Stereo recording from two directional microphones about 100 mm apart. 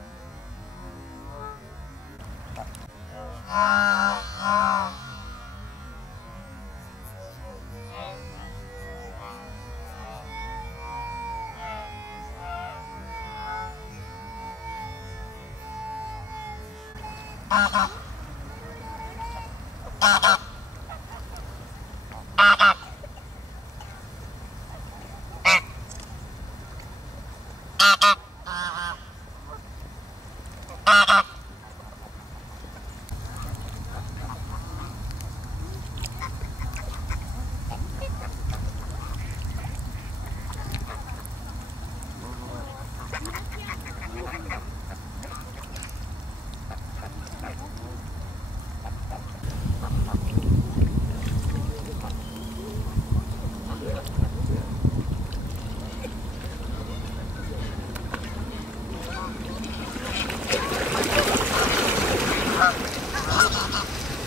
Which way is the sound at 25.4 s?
Centre (ahead or behind).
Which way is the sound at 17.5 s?
35° left (ahead or behind).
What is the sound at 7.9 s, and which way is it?
Music, 10° left (ahead or behind).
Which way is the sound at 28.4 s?
35° right (ahead or behind).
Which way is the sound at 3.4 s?
35° left (ahead or behind).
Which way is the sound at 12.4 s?
5° left (ahead or behind).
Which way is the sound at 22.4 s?
Centre (ahead or behind).